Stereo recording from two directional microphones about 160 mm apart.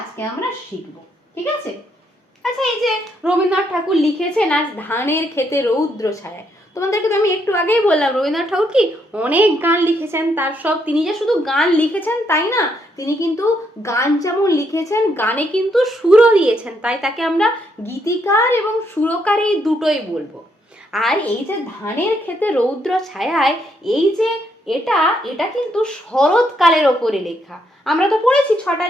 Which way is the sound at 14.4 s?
20° left (ahead or behind).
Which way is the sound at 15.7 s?
Centre (ahead or behind).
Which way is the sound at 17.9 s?
15° left (ahead or behind).